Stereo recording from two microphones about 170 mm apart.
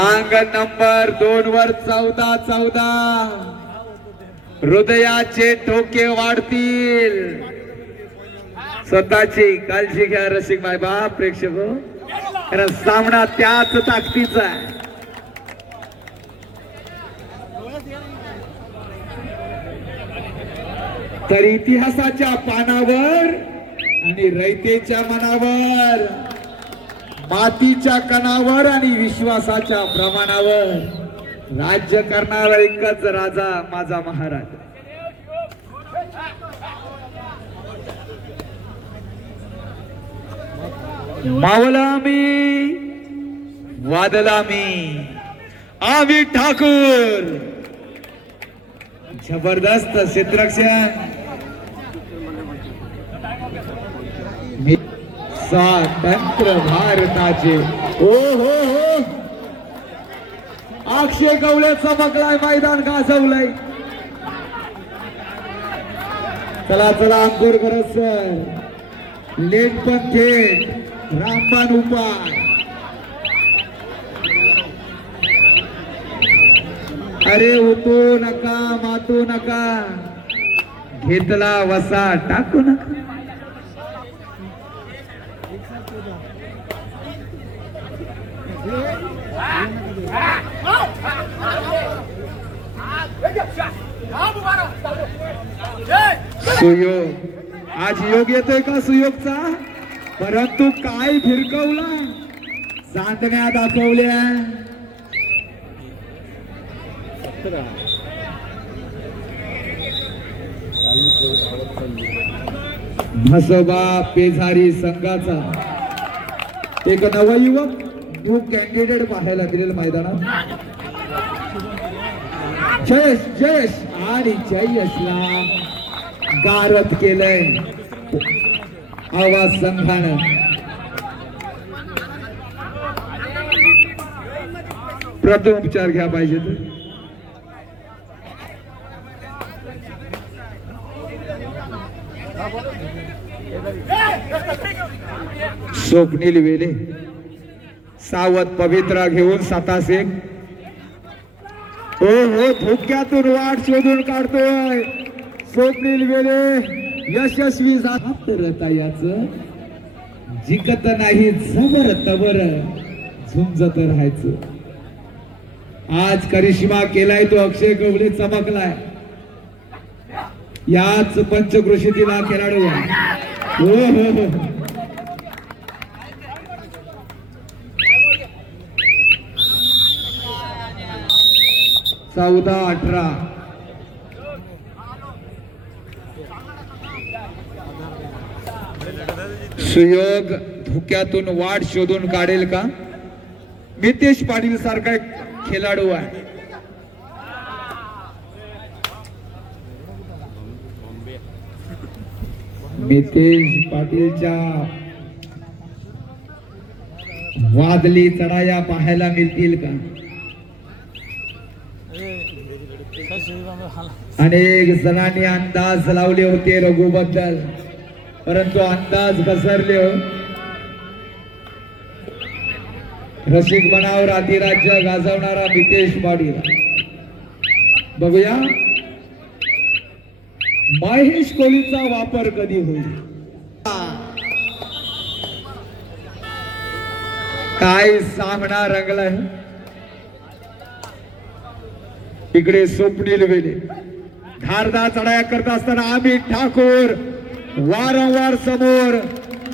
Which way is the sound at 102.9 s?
35° left (ahead or behind).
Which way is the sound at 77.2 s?
25° left (ahead or behind).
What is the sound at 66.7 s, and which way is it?
A man's voice, 30° left (ahead or behind).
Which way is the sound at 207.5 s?
45° left (ahead or behind).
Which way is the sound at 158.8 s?
30° left (ahead or behind).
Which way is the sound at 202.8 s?
35° left (ahead or behind).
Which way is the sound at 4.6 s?
10° left (ahead or behind).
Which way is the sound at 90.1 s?
20° right (ahead or behind).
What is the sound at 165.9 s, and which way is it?
A man's voice, 40° left (ahead or behind).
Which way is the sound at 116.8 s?
35° left (ahead or behind).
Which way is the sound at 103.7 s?
45° left (ahead or behind).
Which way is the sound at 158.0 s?
35° left (ahead or behind).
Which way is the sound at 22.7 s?
40° left (ahead or behind).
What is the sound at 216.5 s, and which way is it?
A man's voice, 45° left (ahead or behind).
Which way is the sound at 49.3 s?
20° left (ahead or behind).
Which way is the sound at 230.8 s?
35° left (ahead or behind).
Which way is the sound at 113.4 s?
40° left (ahead or behind).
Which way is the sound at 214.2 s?
50° left (ahead or behind).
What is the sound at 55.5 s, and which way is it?
A man's voice, 35° left (ahead or behind).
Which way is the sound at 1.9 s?
30° left (ahead or behind).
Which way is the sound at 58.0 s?
40° left (ahead or behind).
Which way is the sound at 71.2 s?
35° left (ahead or behind).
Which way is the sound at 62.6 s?
20° left (ahead or behind).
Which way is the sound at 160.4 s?
35° left (ahead or behind).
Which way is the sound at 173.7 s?
45° left (ahead or behind).